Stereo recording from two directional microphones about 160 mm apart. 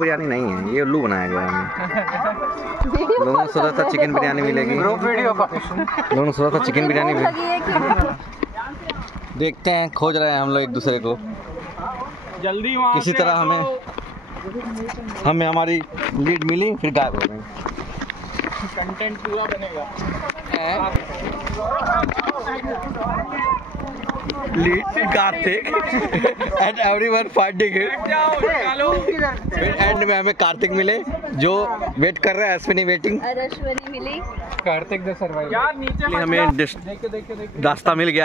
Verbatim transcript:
बिरयानी नहीं है, ये उल्लू बनाया गया है। लोगों ने सोचा था चिकन बिरयानी मिलेगी, लोगों ने सोचा था चिकन बिरयानी मिलेगी। देखते हैं, खोज रहे हैं हम लोग एक दूसरे को, जल्दी किसी तरह हमें हमें हमारी लीड मिली, फिर गायब हो गए। कंटेंट पूरा बनेगा। Lead Kartik and everyone fighting it. फिर एंड में हमें कार्तिक मिले जो वेट कर रहे हैं, Ashwini waiting, Ashwini milli, Kartik the survivor. हमें रास्ता मिल गया।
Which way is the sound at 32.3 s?
15° right (ahead or behind).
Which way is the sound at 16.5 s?
40° right (ahead or behind).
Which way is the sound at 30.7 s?
45° left (ahead or behind).